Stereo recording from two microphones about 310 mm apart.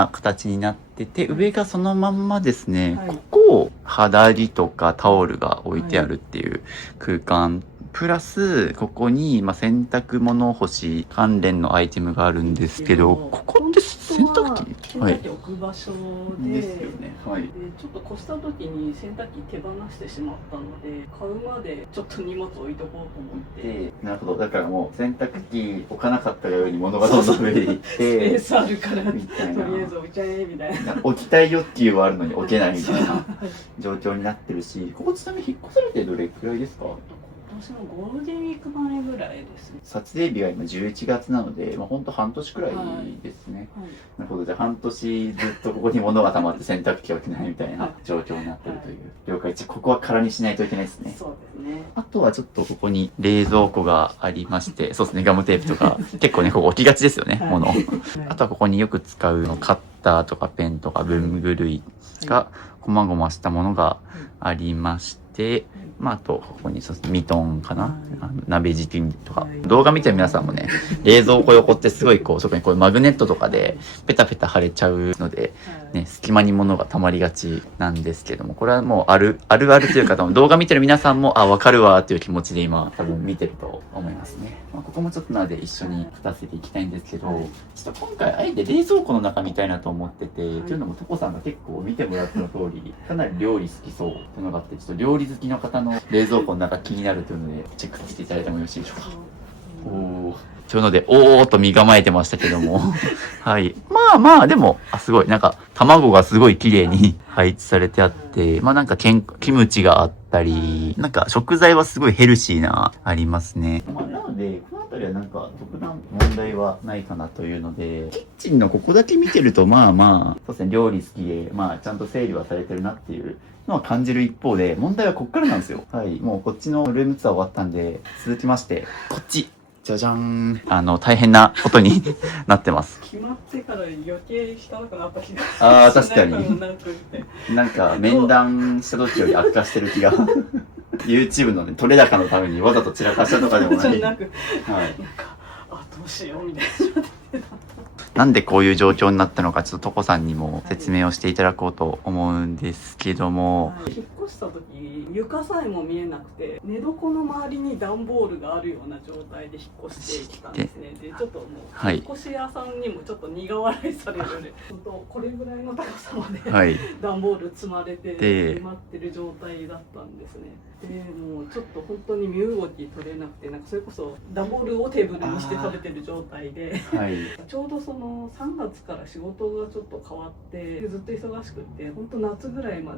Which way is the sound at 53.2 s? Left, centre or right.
Centre.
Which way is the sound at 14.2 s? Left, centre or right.
Centre.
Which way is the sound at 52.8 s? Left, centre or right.
Centre.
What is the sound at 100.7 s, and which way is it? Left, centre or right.
Speech, right.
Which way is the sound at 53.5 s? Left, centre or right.
Centre.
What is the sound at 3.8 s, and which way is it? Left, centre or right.
Speech, centre.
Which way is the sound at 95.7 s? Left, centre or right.
Centre.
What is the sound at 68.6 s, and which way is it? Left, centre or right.
Speech, centre.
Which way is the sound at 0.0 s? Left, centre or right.
Centre.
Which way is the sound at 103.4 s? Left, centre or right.
Centre.